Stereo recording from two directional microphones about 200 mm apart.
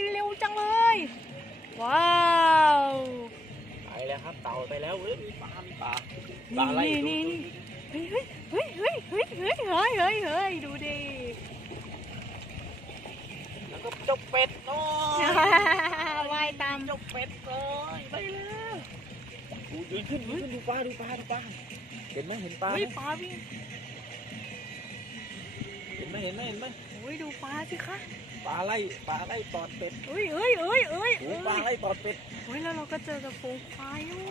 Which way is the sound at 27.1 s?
Centre (ahead or behind).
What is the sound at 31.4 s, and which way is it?
Speech, 30° right (ahead or behind).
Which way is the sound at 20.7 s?
40° right (ahead or behind).